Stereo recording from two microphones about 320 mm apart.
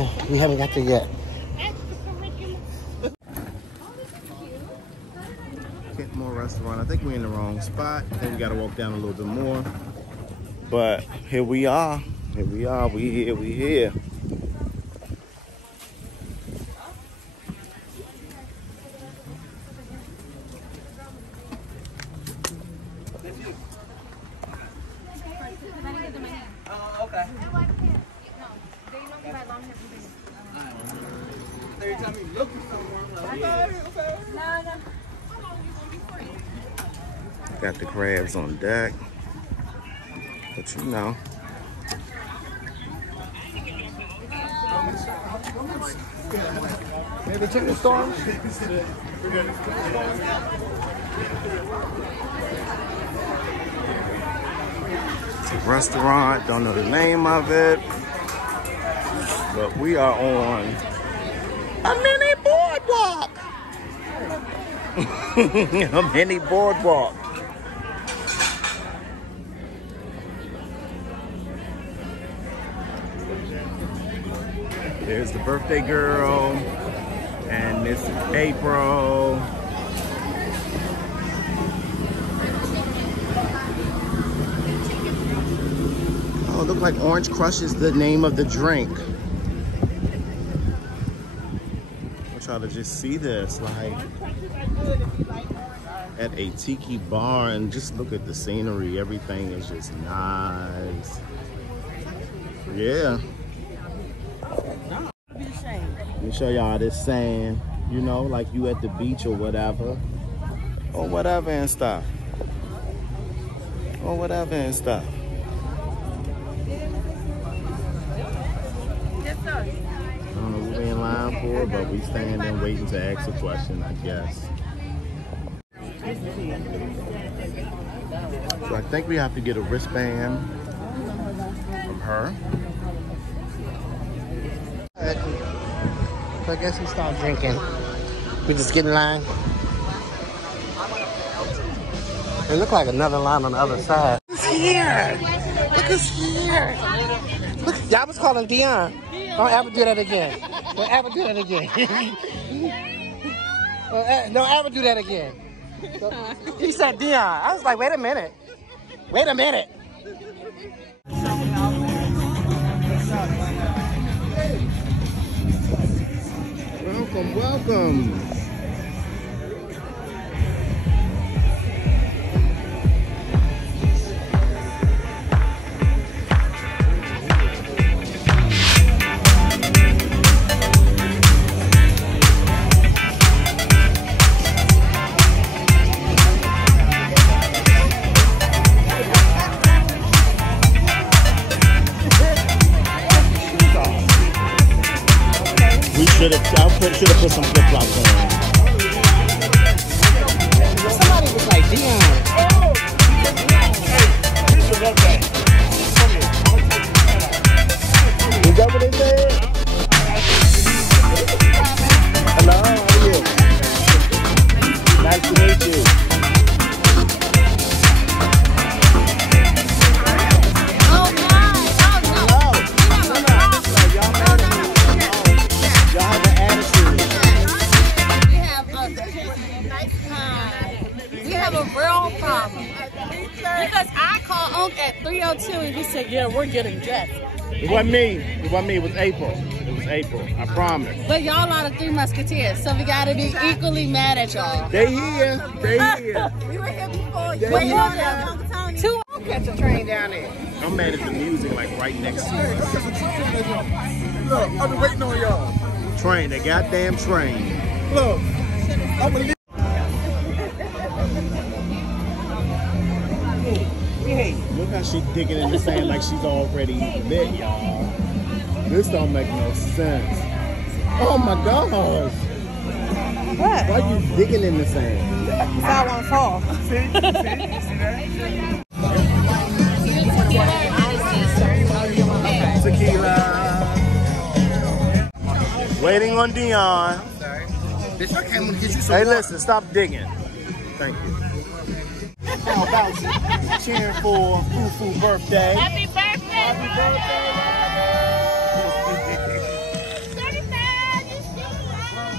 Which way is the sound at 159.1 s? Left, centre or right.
Centre.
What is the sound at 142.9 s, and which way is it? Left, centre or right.
A man's voice, centre.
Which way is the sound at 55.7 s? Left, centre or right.
Centre.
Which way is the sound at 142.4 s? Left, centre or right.
Centre.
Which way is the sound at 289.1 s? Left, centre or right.
Centre.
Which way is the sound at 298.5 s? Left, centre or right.
Centre.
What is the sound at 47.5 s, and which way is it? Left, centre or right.
Speech, right.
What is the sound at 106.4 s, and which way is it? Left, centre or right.
Speech, centre.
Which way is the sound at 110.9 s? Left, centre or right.
Centre.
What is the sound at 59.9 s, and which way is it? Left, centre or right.
Speech, centre.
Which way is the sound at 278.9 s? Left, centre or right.
Centre.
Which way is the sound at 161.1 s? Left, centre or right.
Centre.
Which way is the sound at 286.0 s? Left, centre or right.
Centre.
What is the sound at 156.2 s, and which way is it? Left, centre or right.
Speech, centre.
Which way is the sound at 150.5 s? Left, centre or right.
Centre.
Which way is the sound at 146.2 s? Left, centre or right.
Centre.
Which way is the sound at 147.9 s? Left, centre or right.
Right.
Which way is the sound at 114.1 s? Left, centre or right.
Centre.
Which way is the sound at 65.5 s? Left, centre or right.
Centre.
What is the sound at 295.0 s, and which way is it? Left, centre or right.
Speech, right.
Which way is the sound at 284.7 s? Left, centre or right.
Centre.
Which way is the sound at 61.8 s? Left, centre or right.
Centre.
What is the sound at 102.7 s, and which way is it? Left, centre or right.
Speech, centre.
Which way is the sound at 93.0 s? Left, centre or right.
Centre.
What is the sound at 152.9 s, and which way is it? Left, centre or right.
Music, right.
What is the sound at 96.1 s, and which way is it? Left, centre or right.
Speech, centre.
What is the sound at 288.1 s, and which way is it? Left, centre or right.
A man's voice, centre.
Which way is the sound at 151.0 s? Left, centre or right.
Centre.